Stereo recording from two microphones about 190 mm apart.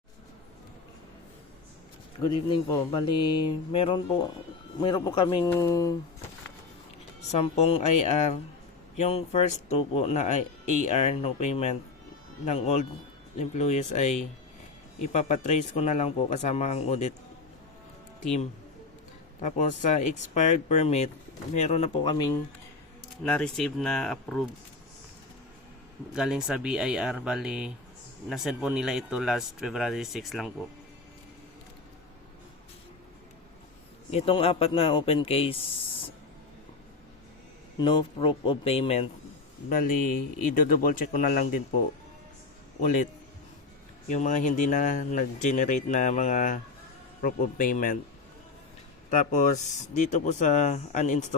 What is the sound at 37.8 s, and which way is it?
A man's voice, 25° left (ahead or behind).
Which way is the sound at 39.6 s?
50° left (ahead or behind).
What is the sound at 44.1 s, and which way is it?
Speech, 40° left (ahead or behind).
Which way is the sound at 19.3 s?
40° left (ahead or behind).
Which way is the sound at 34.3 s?
30° left (ahead or behind).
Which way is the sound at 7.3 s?
35° left (ahead or behind).